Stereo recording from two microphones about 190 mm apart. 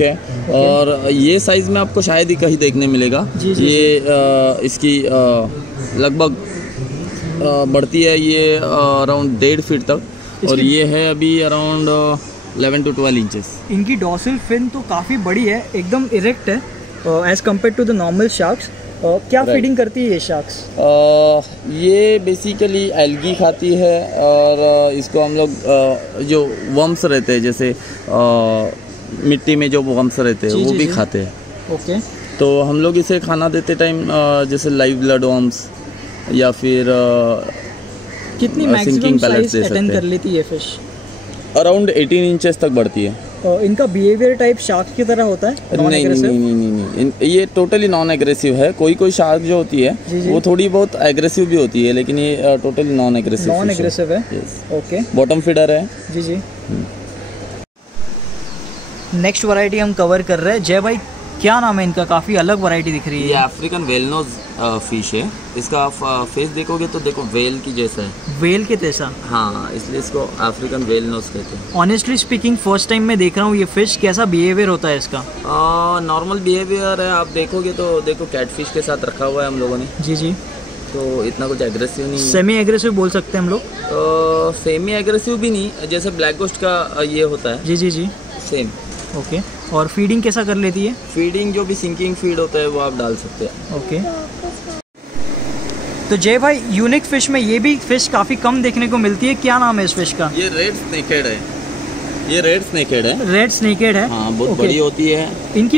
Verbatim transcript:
और ये साइज़ में आपको शायद ही कहीं देखने मिलेगा। जी जी ये आ, इसकी लगभग बढ़ती है ये अराउंड डेढ़ फीट तक और ये है अभी around eleven to twelve inches. इनकी डॉर्सल फिन तो काफ़ी बड़ी है, एकदम इरेक्ट है as compare to the normal sharks. Uh, क्या right. फीडिंग करती है ये शार्क्स? uh, ये बेसिकली एल्गी खाती है और uh, इसको हम लोग uh, जो वर्म्स रहते हैं जैसे uh, मिट्टी में जो वर्म्स रहते हैं वो भी जी. खाते हैं। Okay okay. तो हम लोग इसे खाना देते टाइम uh, जैसे लाइव ब्लड वर्म्स या फिर uh, कितनी मैक्सिमम साइज अटेंड कर लेती है फिश? अराउंड एटीन इंचेस तक बढ़ती है। Uh, इनका बिहेवियर टाइप शार्क की तरह होता है? नहीं नहीं नहीं नहीं नहीं नहीं ये टोटली नॉन एग्रेसिव है। कोई कोई शार्क जो होती है जी जी। वो थोड़ी बहुत एग्रेसिव भी होती है लेकिन ये totally non aggressive non aggressive है। ओके बॉटम फीडर है। जी जी। नेक्स्ट वैरायटी हम कवर कर रहे हैं। जय भाई क्या नाम है इनका? काफ़ी अलग वैरायटी दिख रही है। ये अफ्रीकन वेल नोज फिश है। इसका फेस देखोगे तो देखो वेल की जैसा है, वेल के जैसा। हाँ इसलिए इसको अफ्रीकन वेल नोज कहते हैं। ऑनेस्टली स्पीकिंग फर्स्ट टाइम मैं देख रहा हूँ ये फिश। कैसा बिहेवियर होता है इसका? नॉर्मल बिहेवियर है, आप देखोगे तो देखो कैटफिश के साथ रखा हुआ है हम लोगों ने। जी जी। तो इतना कुछ एग्रेसिव नहीं है। सेमी एग्रेसिव बोल सकते हैं हम लोग? तो सेमी एग्रेसिव भी नहीं, जैसे ब्लैक गोस्ट का ये होता है। जी जी जी सेम। Okay okay. और फीडिंग कैसा कर लेती है? फीडिंग जो भी सिंकिंग फीड होता है वो आप डाल सकते हैं। Okay okay. तो जय भाई यूनिक फिश में ये भी फिश काफ़ी कम देखने को मिलती है। क्या नाम है इस फिश का? ये रेड स्नेकहेड है। ये रेड स्नेकहेड है। रेड स्नेकहेड है। हाँ बहुत okay. बड़ी होती है। इनकी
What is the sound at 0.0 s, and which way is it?
Speech, 40° left (ahead or behind).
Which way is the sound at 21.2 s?
25° left (ahead or behind).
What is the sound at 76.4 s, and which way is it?
Speech, 35° left (ahead or behind).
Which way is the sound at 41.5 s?
30° left (ahead or behind).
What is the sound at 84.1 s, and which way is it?
Speech, 25° left (ahead or behind).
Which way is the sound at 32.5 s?
30° left (ahead or behind).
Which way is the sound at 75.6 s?
10° left (ahead or behind).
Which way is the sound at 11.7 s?
45° left (ahead or behind).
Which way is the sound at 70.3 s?
25° left (ahead or behind).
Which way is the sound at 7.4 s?
40° left (ahead or behind).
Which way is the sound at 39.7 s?
25° right (ahead or behind).